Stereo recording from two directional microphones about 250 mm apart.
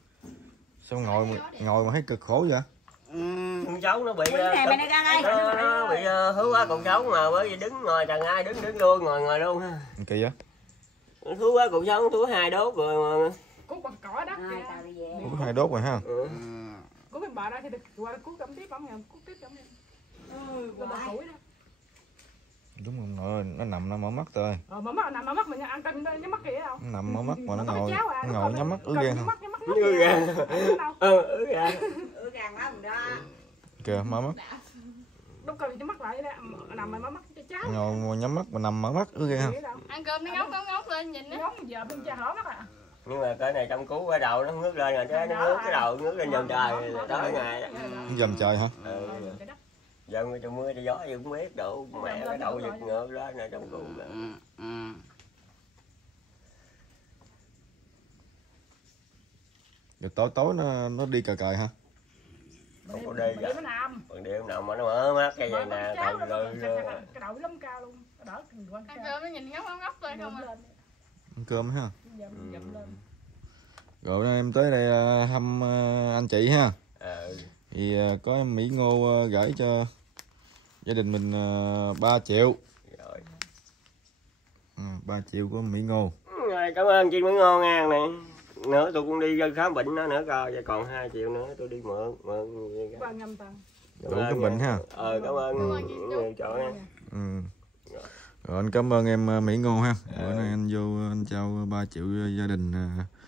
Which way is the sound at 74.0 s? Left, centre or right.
Centre.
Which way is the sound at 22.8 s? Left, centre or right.
Centre.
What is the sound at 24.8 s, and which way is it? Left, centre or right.
Speech, centre.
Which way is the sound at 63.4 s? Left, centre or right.
Centre.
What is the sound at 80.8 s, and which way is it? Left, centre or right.
Speech, centre.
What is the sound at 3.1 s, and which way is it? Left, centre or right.
Cattle, centre.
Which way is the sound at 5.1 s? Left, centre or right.
Centre.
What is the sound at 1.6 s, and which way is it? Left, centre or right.
Speech, centre.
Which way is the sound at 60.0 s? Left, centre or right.
Centre.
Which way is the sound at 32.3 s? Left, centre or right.
Left.